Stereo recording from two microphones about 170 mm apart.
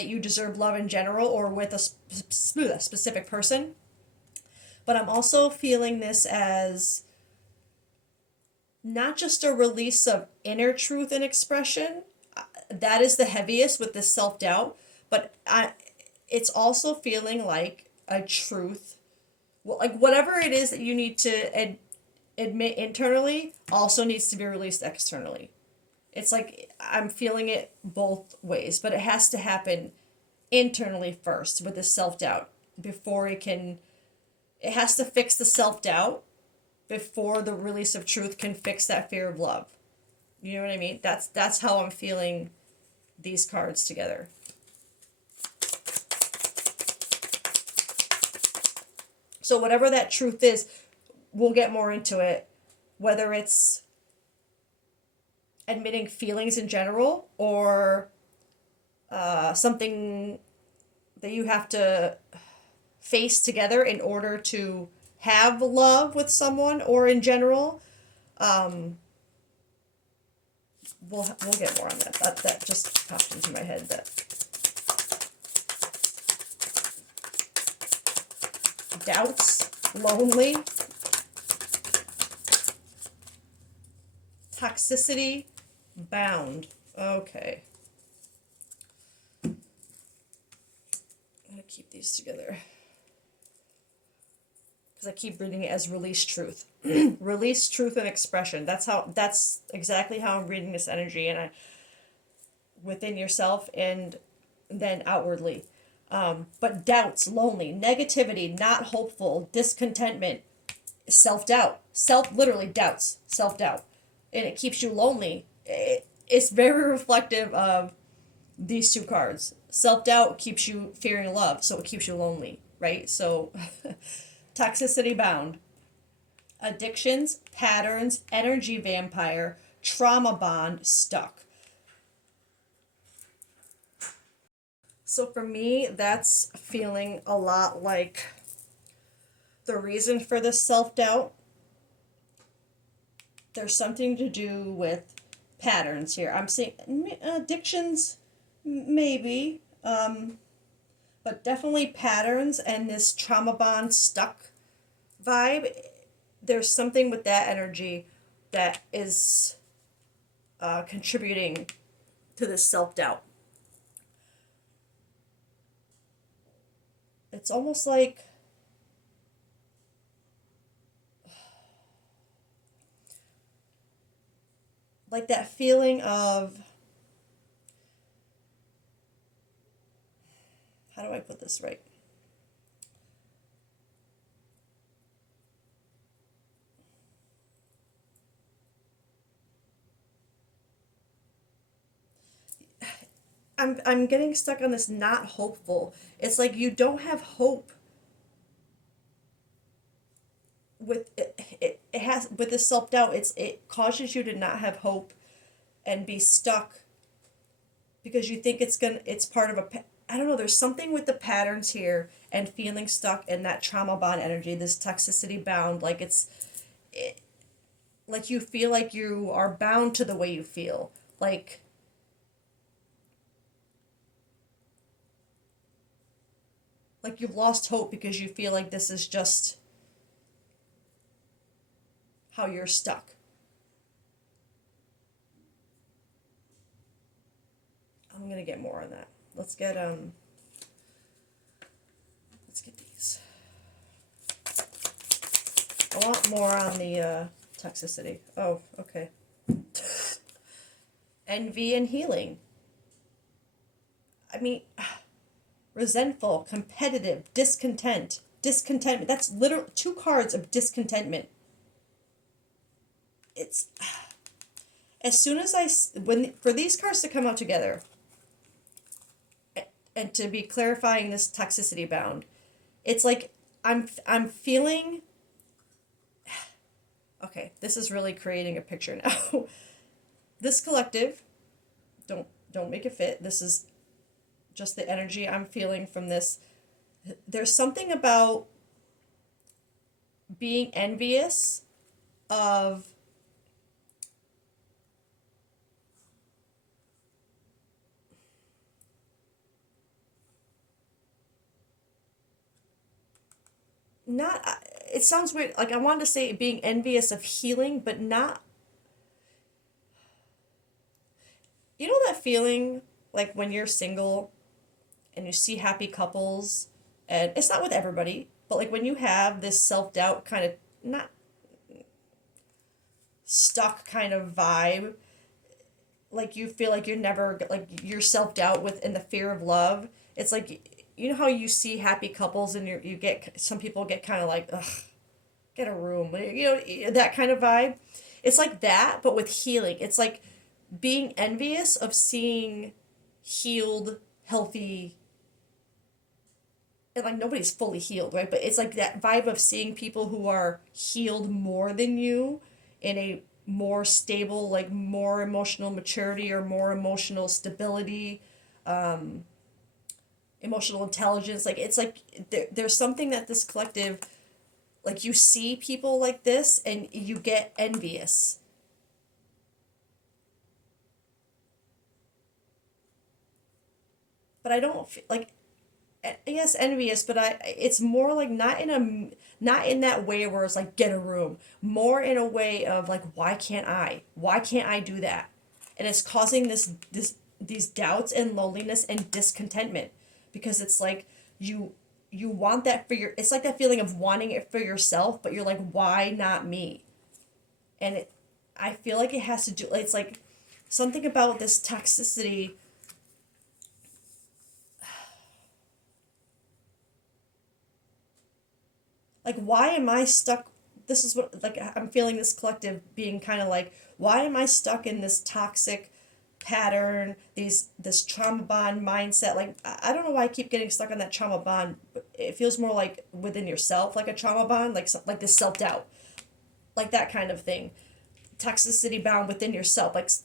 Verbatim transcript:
you deserve love in general or with a, sp- a specific person. But I'm also feeling this as not just a release of inner truth and expression. That is the heaviest with this self-doubt. But I, it's also feeling like a truth. Well, like whatever it is that you need to ad- admit internally also needs to be released externally. It's like I'm feeling it both ways, but it has to happen internally first with the self-doubt before it can, it has to fix the self-doubt before the release of truth can fix that fear of love. You know what I mean? That's that's how I'm feeling these cards together. So whatever that truth is, we'll get more into it, whether it's admitting feelings in general or uh, something that you have to face together in order to have love with someone or in general. Um, we'll we'll get more on that. That, that just popped into my head. That doubts, lonely, toxicity, bound. Okay. I'm going to keep these together. Because I keep reading it as release truth. Release truth and expression. That's how, that's exactly how I'm reading this energy. And I, within yourself and then outwardly. Um, but doubts, lonely, negativity, not hopeful, discontentment, self-doubt. Self, literally doubts, self-doubt. And it keeps you lonely. It, it's very reflective of these two cards. Self-doubt keeps you fearing love, so it keeps you lonely, right? So, toxicity bound. Addictions, patterns, energy vampire, trauma bond, stuck. So for me, that's feeling a lot like the reason for this self-doubt. There's something to do with patterns here. I'm seeing addictions, maybe, um, but definitely patterns and this trauma bond stuck vibe. There's something with that energy that is uh, contributing to this self-doubt. It's almost like like that feeling of, how do I put this right? I'm I'm getting stuck on this not hopeful. It's like you don't have hope with it, it, it has with this self-doubt. It's it causes you to not have hope and be stuck because you think it's gonna it's part of a I don't know, there's something with the patterns here and feeling stuck and that trauma bond energy, this toxicity bound, like it's it, like you feel like you are bound to the way you feel. Like Like you've lost hope because you feel like this is just how you're stuck. I'm going to get more on that. Let's get, um, let's get these. I want more on the uh, toxicity. Oh, okay. Envy and healing. I mean, resentful, competitive, discontent, discontentment. That's literally two cards of discontentment. It's, as soon as I, when, for these cards to come out together, and to be clarifying this toxicity bound, it's like I'm I'm feeling, okay, this is really creating a picture now. This collective, don't don't make it fit. This is just the energy I'm feeling from this. There's something about being envious of not, it sounds weird, like I wanted to say being envious of healing, but not, you know that feeling like when you're single and you see happy couples, and it's not with everybody, but like when you have this self-doubt kind of, not stuck kind of vibe, like you feel like you're never, like your self-doubt with, and the fear of love, it's like, you know how you see happy couples and you you get, some people get kind of like, ugh, get a room, you know, that kind of vibe. It's like that, but with healing. It's like being envious of seeing healed, healthy, and like nobody's fully healed, right? But it's like that vibe of seeing people who are healed more than you in a more stable, like more emotional maturity or more emotional stability, um, emotional intelligence. Like it's like there, there's something that this collective, like you see people like this and you get envious. But I don't feel like, yes, envious, but I it's more like not in a not in that way where it's like get a room, more in a way of like, why can't I? Why can't I do that? And it's causing this this these doubts and loneliness and discontentment. Because it's like you you want that for your, it's like that feeling of wanting it for yourself, but you're like, why not me? And it, I feel like it has to do, it's like something about this toxicity. Like, why am I stuck? This is what, like, I'm feeling this collective being kind of like, why am I stuck in this toxic pattern, these this trauma bond mindset? Like, I don't know why I keep getting stuck on that trauma bond, but it feels more like within yourself, like a trauma bond, like like this self-doubt, like that kind of thing. Toxicity bound within yourself, like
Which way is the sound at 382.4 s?
50° left (ahead or behind).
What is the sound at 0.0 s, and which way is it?
A woman's voice, 50° left (ahead or behind).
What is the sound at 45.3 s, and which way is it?
Shuffling cards, 30° left (ahead or behind).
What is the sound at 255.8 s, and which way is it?
Speech, 45° left (ahead or behind).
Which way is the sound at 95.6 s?
50° left (ahead or behind).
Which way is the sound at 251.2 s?
55° left (ahead or behind).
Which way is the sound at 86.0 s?
55° left (ahead or behind).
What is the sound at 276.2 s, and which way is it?
Breathing, 50° left (ahead or behind).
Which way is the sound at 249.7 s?
55° left (ahead or behind).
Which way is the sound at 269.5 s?
50° left (ahead or behind).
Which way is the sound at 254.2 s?
50° left (ahead or behind).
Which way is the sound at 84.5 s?
55° left (ahead or behind).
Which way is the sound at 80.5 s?
30° left (ahead or behind).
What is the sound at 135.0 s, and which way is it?
Speech, 60° left (ahead or behind).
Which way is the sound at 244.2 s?
30° left (ahead or behind).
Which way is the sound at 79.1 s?
30° left (ahead or behind).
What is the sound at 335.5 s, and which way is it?
Speech, 50° left (ahead or behind).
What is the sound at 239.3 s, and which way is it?
Speech, 55° left (ahead or behind).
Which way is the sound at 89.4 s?
5° left (ahead or behind).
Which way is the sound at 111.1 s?
45° left (ahead or behind).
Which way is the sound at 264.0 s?
15° left (ahead or behind).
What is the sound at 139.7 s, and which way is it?
Speech, 55° left (ahead or behind).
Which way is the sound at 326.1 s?
45° left (ahead or behind).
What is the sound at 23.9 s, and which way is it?
Speech, 50° left (ahead or behind).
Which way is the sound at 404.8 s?
55° left (ahead or behind).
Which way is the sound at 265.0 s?
45° left (ahead or behind).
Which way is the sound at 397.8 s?
50° left (ahead or behind).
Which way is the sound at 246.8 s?
50° left (ahead or behind).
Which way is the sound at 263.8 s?
45° left (ahead or behind).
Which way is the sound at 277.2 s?
55° left (ahead or behind).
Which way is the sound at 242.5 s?
55° left (ahead or behind).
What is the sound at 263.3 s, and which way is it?
Typing, 45° left (ahead or behind).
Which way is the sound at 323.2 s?
45° left (ahead or behind).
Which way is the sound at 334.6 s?
50° left (ahead or behind).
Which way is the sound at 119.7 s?
50° left (ahead or behind).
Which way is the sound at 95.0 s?
50° left (ahead or behind).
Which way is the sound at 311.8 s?
50° left (ahead or behind).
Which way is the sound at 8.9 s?
50° left (ahead or behind).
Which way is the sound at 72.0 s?
30° left (ahead or behind).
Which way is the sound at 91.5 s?
50° left (ahead or behind).